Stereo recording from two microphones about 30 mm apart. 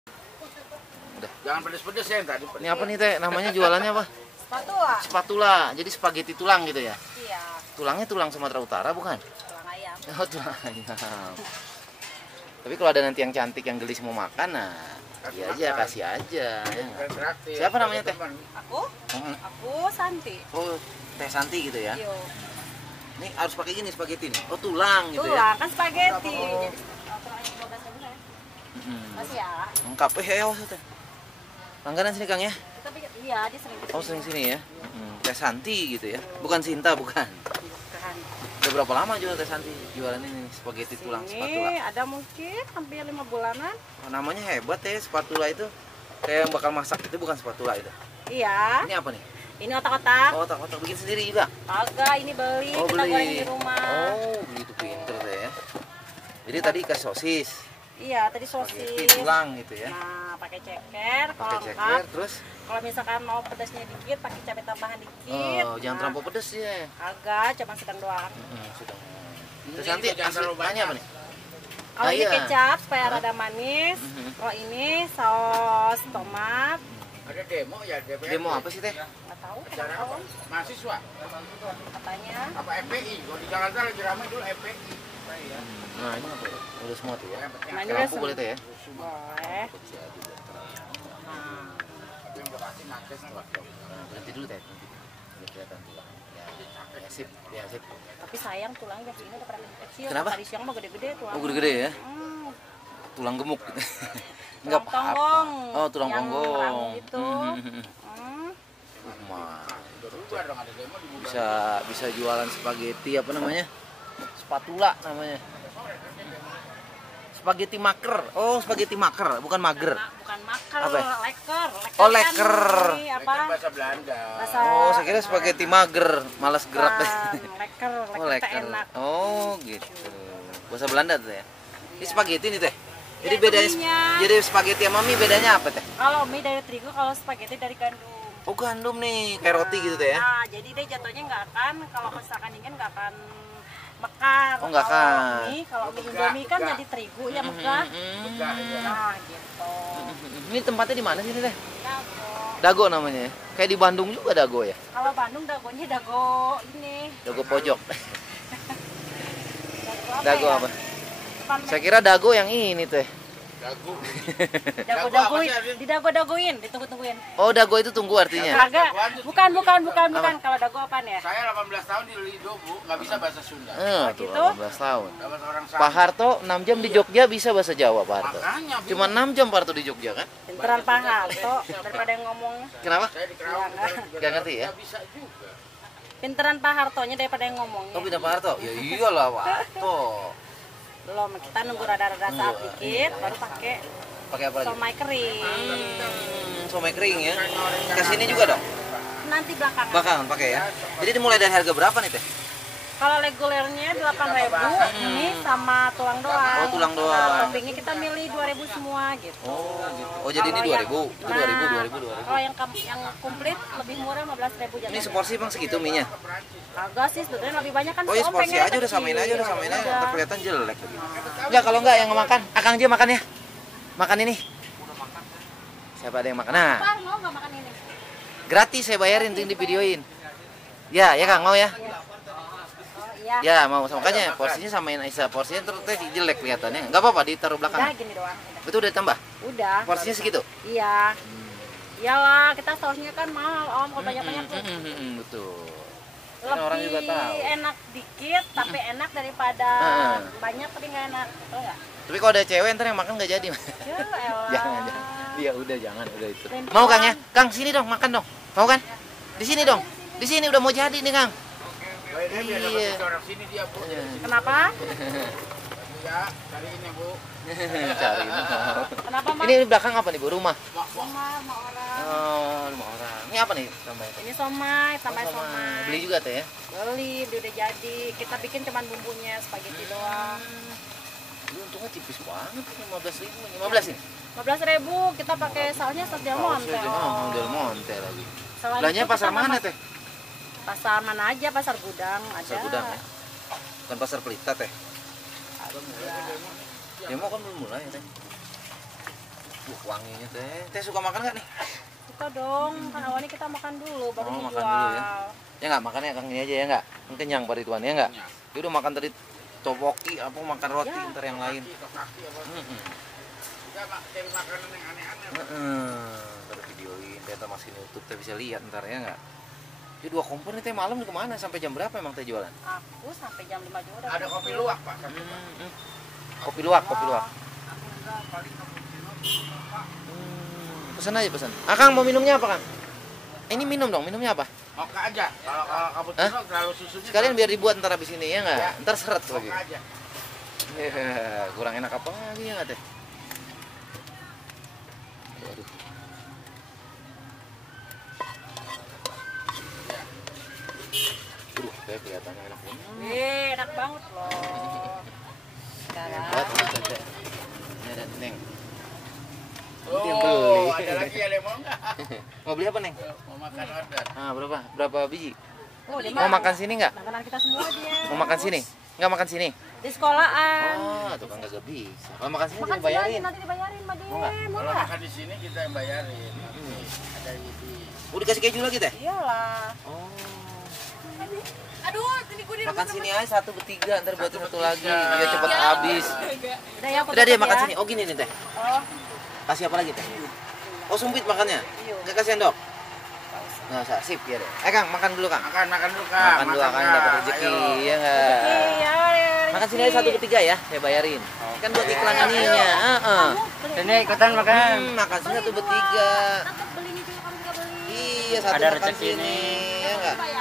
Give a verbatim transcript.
Udah. Jangan pedes-pedes ya yang tadi. Ini apa nih Teh? Namanya jualannya apa? Spatula. Spatula. Jadi spaghetti tulang gitu ya? Iya. Tulangnya tulang Sumatera Utara bukan? Tulang ayam. Oh, tulang ayam. Tapi kalau ada nanti yang cantik yang gelis mau makan, nah kasih aja, kasih aja. Ya. Siapa namanya Teh? Aku? Hmm. Aku Santi. Oh, Teh Santi gitu ya? Yo. Ini harus pakai gini spaghetti nih. Oh, tulang gitu tulang, ya. Tulang kan spaghetti. Oh. Jadi tulangnya dua belas ribu ya. Hmm. Masih ya. Lengkap eh ya, Teh. Langganan sini Kang ya? Tapi iya, dia sering. Oh, sering sini ya. Hmm. Teh Santi gitu ya. Bukan Sinta, bukan. Bukan. Udah berapa lama jual Teh Santi jualan ini spaghetti sini tulang spatula? Ada mungkin hampir lima bulanan. Oh, namanya hebat ya spatula itu. Kayak yang bakal masak itu bukan spatula itu. Iya. Ini apa nih? Ini otak-otak. Oh, otak-otak bikin sendiri juga? Kagak, ini beli, oh, kita beli. Goreng di rumah. Oh, begitu pinter deh ya. Jadi nah. Tadi kasih sosis. Iya, tadi sosis. Spaghetti tulang gitu ya. Nah, pakai ceker, pakai ceker, terus kalau misalkan mau pedasnya dikit, pakai cabai tambahan dikit. Oh, jangan nah. terlalu pedes ya. Kagak, cuma sedang doang. Hmm, sedang. Terus nanti aslinya apa nih? Kalau ah, ini iya. kecap supaya huh? rada manis. Mm-hmm. Kalau ini saus tomat. Ada demo ya, D P R. Demo apa sih Teh? Nggak tahu. Acara apa? Mahasiswa. Katanya. Apa F P I? Kalau di Jakarta lagi ramai dulu F P I. Nah ini apa? Udah semua tuh ya. Nah, ini lampu boleh Teh ya? Boleh. Nah. Nanti dulu Teh. Biar kelihatan tulang. Ya sip, ya sip. Tapi sayang tulangnya ini udah pernah kecil. Kenapa? Tadi siang mah gede-gede tulang. Oh gede-gede ya? Hmm. Tulang gemuk gitu. Enggak apa-apa. Oh, tulang ponggong. Itu. Hmm. Wah. Bisa bisa jualan spaghetti apa namanya? Spatula namanya. Spaghetti maker. Oh, spaghetti maker, bukan mager. Bukan maker, apa? Leker. Leker. Oh, leker. Kan ini apa? Bahasa Belanda. Bahasa oh, saya kira spaghetti mager, malas gerak. Leker, leker, oh, leker. Enak. Oh, gitu. Bahasa Belanda tuh ya. Ini spaghetti nih Teh. Jadi ya, bedanya minya. Jadi spaghetti sama mie bedanya apa Teh? Kalau mie dari terigu, kalau spaghetti dari gandum. Oh, gandum nih, kayak nah, roti gitu Teh ya. Nah, jadi dia jatuhnya nggak akan kalau misalkan dingin nggak akan mekar. Oh, nggak akan. Mie, kalau mie Indomie kan jadi terigu ya megah. Nah, gitu. Ini tempatnya di mana sih Teh? Dago. Dago namanya. Kayak di Bandung juga Dago ya? Kalau Bandung Dagonya Dago ini. Dago pojok. Dago apa? Dago ya? Apa? Saya kira Dago yang ini Teh. Dago. Dago-dagoin, didago-dagoin, ditunggu-tungguin. Oh, Dago itu tunggu artinya? Kagak. Bukan, bukan, bukan, bukan. Kalau Dago apaan ya? Saya delapan belas tahun di Lido, Bu, nggak bisa bahasa Sunda. Eh, gitu. delapan belas tahun. Pak Harto enam jam di Jogja bisa bahasa Jawa, Pak Harto. Cuma enam jam Pak Harto di Jogja kan? Pinteran Pak Harto daripada yang ngomong. Kenapa? Saya di Kerawang. Nggak ngerti ya? Nggak bisa juga. Pinteran Pak Hartonya daripada yang ngomongnya. Oh, pinter Pak Harto? Ya iyalah Pak Harto. Belum, kita nunggu rada-rada saat dikit baru pakai pakai apa lagi? Somai kering. Hmm, somai kering ya. Kasih ini juga dong. Nanti belakangan. Belakangan pakai ya. Jadi dimulai dari harga berapa nih Teh? Kalau regulernya delapan ribu, hmm. ini sama tulang doang. Oh, tulang doang. Nah, toppingnya kita milih dua ribu semua gitu. Oh, gitu. Oh, jadi kalo ini dua ribu. Itu nah, dua ribu, dua ribu, dua ribu. Kalau yang yang komplit lebih murah lima belas ribu jadinya. Ini seporsi Bang segitu mie-nya? Agak sih, sebetulnya lebih banyak kan. Oh, ya seporsi aja udah samain aja, udah samain aja. Ntar kelihatan jelek lagi. Enggak, kalau enggak yang makan, Akang aja makan ya. Makan ini. Siapa ada yang makan? Nah. Mau nggak makan ini? Gratis saya bayarin tuh di videoin. Ya, ya Kang mau ya? Oh, iya. Ya mau, makanya porsinya samain Aisyah. Porsinya terus jelek kelihatannya. Enggak apa-apa ditaruh belakang. Udah gini doang. Udah. Itu udah tambah? Udah. Porsinya segitu? Iya. Hmm. Iyalah, kita sausnya kan mahal Om, kalau banyak-banyak tuh. Hmm, hmm, hmm, betul. Lebih orang juga tahu. Enak dikit tapi hmm. enak daripada hmm. banyak tapi nggak enak. Oh ya. Tapi kalau ada cewek ntar yang makan nggak jadi. Ya, jangan, jangan. Iya udah jangan, udah itu. Rinduan. Mau Kang ya? Kang sini dong makan dong. Mau kan? Di sini dong. Di sini udah mau jadi nih Kang. Oke, oke. Iya. Kenapa? Ya, cariin ya Bu. Cariin. Kenapa Mas? Ini di belakang apa nih Bu? Rumah? Rumah, rumah orang. Oh, rumah orang. Ini apa nih somai? Ini somai, somai oh, somai. Beli juga teh ya? Beli, udah jadi. Kita bikin cuman bumbunya spaghetti hmm. doang. Ini untungnya tipis banget, lima belas ribu. lima belas ini? lima belas ribu, kita pakai sausnya saus Del Monte. Oh, Del Monte lagi. Belanja pasar mana teh? Pasar mana aja, pasar gudang ada. Pasar gudang ya? Bukan pasar Pelita teh? Ada. Demo kan belum mulai teh. Uh, wanginya teh. Teh suka makan nggak nih? Suka dong, hmm. kan awalnya kita makan dulu baru oh, dijual. Makan dulu ya? Ya nggak, makannya Kang ini aja ya nggak? Kenyang Pak Ridwan ya nggak? Dia udah makan tadi topoki, apa makan roti ya. Ntar yang lain. Hmm. Cari makanan yang aneh-aneh. Heeh. Ntar videoin, ternyata masukin YouTube teh bisa lihat ntar ya nggak? Jadi dua kompor nih teh malam kemana? Sampai jam berapa emang teh jualan? Aku sampai jam lima juga udah. Ada kopi luwak Pak. Hmm, hmm. Kopi luwak, kopi luwak. Hmm, pesan aja pesan. Ah Kang mau minumnya apa Kang? Ini minum dong, minumnya apa? Mocha aja. Kalau kalau cappuccino terlalu susunya. Sekalian biar dibuat ntar habis ini ya nggak? Ya. Ntar seret lagi. Aja. Ya, kurang enak apa lagi ya nggak teh? Waduh. Aduh, kayak kelihatannya enak banget. Nih, enak banget loh. Hebat banget teh. Ini ada Neng. Oh, ada lagi ya Lemong. Mau beli apa Neng? Mau makan order. Ah, berapa? Berapa biji? Oh, mau makan sini nggak? Makanan kita semua dia. Mau makan sini? Nggak makan sini? Di sekolahan. Oh, tuh kan nggak bisa. Kalau makan sini makan dibayarin. Nanti dibayarin, Mbak Din. Kalau makan di sini kita yang bayarin. Hmm. Ada di. Oh, dikasih keju lagi teh? Iyalah. Oh. Aduh, ini gue di rumah. Makan sini aja satu bertiga, ntar buatin satu lagi. Biar cepet ya, habis. Udah ya, udah dia makan ya. Sini. Oh, gini nih teh. Oh. Kasih apa lagi teh? Oh, sumpit makannya. Nggak kasih sendok. Nah, sip ya deh. Eh Kang, makan dulu Kang. Makan, makan dulu Kang. Makan dulu Kang, dapat rezeki ya enggak? Iya, makan sini aja satu bertiga ya, saya bayarin. Okay. Kan buat iklan ininya. Heeh. Sini ikutan makan. Hmm, makan sini satu bertiga. Iya, satu makan sini. Ya enggak?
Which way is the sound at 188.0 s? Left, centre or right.
Centre.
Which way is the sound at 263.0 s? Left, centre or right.
Centre.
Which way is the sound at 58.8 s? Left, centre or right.
Centre.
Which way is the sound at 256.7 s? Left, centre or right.
Centre.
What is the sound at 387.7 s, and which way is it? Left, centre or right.
Speech, centre.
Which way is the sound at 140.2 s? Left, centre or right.
Centre.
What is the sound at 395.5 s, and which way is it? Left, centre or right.
Speech, right.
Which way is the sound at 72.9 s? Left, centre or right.
Right.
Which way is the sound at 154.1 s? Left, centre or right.
Centre.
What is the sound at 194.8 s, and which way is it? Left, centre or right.
Speech, right.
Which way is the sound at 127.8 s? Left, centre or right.
Centre.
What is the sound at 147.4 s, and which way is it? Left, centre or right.
Speech, centre.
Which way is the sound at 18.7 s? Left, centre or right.
Centre.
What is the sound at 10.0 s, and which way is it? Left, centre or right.
A man's voice, centre.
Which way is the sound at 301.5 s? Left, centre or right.
Centre.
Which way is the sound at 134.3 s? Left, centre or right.
Centre.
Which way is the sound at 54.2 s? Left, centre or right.
Centre.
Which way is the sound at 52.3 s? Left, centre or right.
Centre.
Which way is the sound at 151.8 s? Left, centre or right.
Right.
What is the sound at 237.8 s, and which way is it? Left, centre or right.
Speech, centre.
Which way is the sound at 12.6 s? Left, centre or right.
Centre.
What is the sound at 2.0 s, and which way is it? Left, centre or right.
Speech, right.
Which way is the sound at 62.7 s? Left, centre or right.
Right.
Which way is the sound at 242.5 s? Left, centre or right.
Right.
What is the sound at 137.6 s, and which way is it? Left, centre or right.
Speech, centre.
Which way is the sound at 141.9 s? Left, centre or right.
Centre.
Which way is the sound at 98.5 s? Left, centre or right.
Right.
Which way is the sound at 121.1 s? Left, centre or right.
Centre.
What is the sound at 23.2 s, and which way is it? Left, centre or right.
Speech, centre.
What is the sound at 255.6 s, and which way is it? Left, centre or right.
Speech, left.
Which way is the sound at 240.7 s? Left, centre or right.
Right.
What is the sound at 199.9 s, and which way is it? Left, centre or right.
Speech, centre.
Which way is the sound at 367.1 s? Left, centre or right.
Left.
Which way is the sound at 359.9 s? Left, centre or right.
Centre.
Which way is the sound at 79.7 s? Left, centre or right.
Centre.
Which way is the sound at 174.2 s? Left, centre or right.
Centre.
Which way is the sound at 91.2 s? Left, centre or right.
Centre.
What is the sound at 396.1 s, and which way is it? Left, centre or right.
Speech, right.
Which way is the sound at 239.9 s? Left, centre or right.
Centre.